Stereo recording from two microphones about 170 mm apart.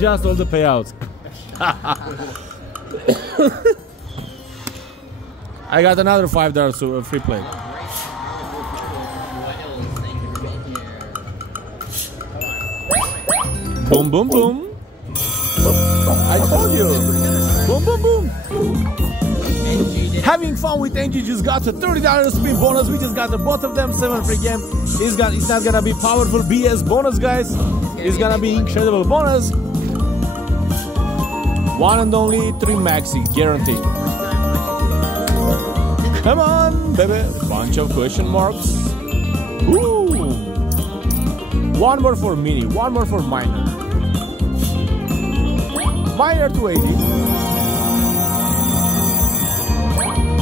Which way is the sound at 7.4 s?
Centre (ahead or behind).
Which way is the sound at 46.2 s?
25° right (ahead or behind).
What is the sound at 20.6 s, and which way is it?
Speech, 20° left (ahead or behind).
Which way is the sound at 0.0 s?
80° left.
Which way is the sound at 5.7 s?
90° right.